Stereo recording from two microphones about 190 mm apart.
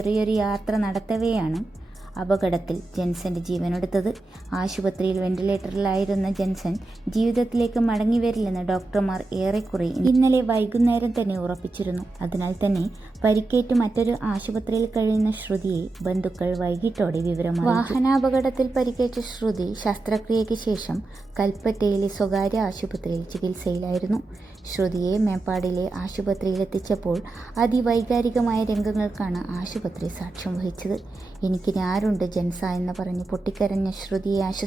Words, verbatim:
ചെറിയൊരു യാത്ര നടത്തവെയാണ് അപകടത്തിൽ ജെൻസന്റെ ജീവനെടുത്തത്. ആശുപത്രിയിൽ വെന്റിലേറ്ററിലായിരുന്ന ജെൻസൺ ജീവിതത്തിലേക്ക് മടങ്ങി വരില്ലെന്ന് ഡോക്ടർമാർ ഏറെക്കുറെ ഇന്നലെ വൈകുന്നേരം തന്നെ ഉറപ്പിച്ചിരുന്നു. അതിനാൽ തന്നെ പരിക്കേറ്റ് മറ്റൊരു ആശുപത്രിയിൽ കഴിയുന്ന ശ്രുതിയെ ബന്ധുക്കൾ വൈകിട്ടോടെ വിവരമായി. വാഹനാപകടത്തിൽ പരിക്കേറ്റ ശ്രുതി ശസ്ത്രക്രിയയ്ക്ക് ശേഷം കൽപ്പറ്റയിലെ സ്വകാര്യ ആശുപത്രിയിൽ ചികിത്സയിലായിരുന്നു. ശ്രുതിയെ മേപ്പാടിലെ ആശുപത്രിയിൽ എത്തിച്ചപ്പോൾ അതിവൈകാരികമായ രംഗങ്ങൾക്കാണ് ആശുപത്രി സാക്ഷ്യം വഹിച്ചത്. എനിക്ക് ഞാരുണ്ട് ജെൻസ എന്ന് പറഞ്ഞ് പൊട്ടിക്കരഞ്ഞ ശ്രുതിയെ ആശ്വസിപ്പിച്ചു.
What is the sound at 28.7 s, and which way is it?
A woman's voice, centre (ahead or behind).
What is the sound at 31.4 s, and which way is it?
Speech, 20° left (ahead or behind).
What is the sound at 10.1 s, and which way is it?
A woman's voice, 15° right (ahead or behind).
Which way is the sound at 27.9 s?
15° left (ahead or behind).